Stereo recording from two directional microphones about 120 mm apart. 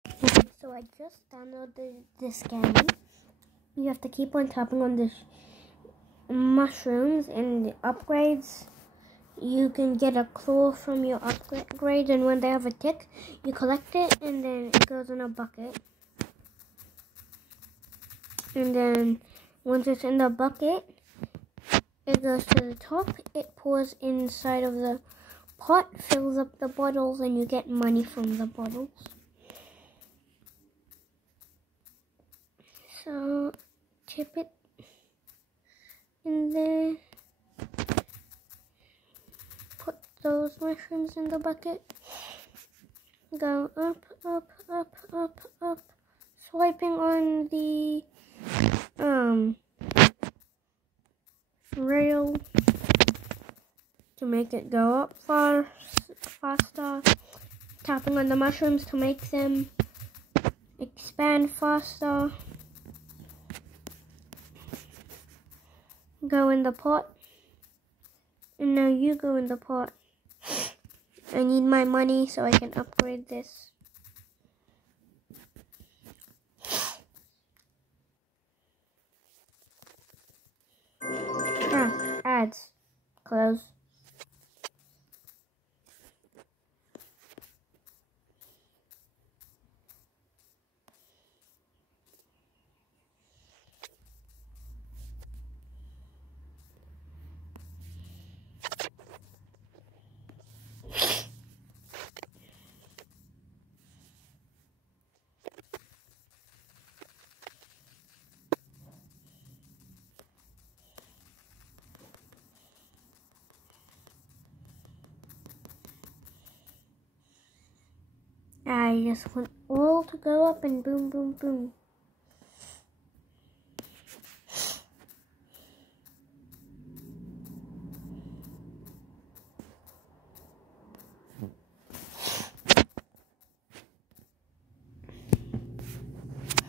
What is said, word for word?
Okay, so I just downloaded this game. You have to keep on tapping on the mushrooms and the upgrades. You can get a claw from your upgrade, and when they have a tick, you collect it, and then it goes in a bucket. And then once it's in the bucket, it goes to the top. It pours inside of the pot, fills up the bottles, and you get money from the bottles. So tip it in there. Put those mushrooms in the bucket. Go up, up, up, up, up. Swiping on the um rail to make it go up far faster. Tapping on the mushrooms to make them expand faster. Go in the pot. And now you go in the pot. I need my money so I can upgrade this. Ah, ads. Close. I just want all to go up and boom, boom, boom.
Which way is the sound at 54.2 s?
20° right (ahead or behind).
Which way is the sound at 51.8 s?
15° right (ahead or behind).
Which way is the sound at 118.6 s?
15° right (ahead or behind).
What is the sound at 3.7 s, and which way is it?
A woman's voice, 15° right (ahead or behind).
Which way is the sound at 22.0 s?
20° right (ahead or behind).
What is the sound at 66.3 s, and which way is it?
Speech, 15° right (ahead or behind).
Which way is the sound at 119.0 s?
15° right (ahead or behind).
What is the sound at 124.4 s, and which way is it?
Snort, 20° right (ahead or behind).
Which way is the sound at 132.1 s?
30° right (ahead or behind).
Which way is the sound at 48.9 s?
20° right (ahead or behind).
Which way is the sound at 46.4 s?
20° right (ahead or behind).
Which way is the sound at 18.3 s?
15° right (ahead or behind).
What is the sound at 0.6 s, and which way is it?
A woman's voice, 25° right (ahead or behind).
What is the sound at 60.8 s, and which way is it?
Speech, 15° right (ahead or behind).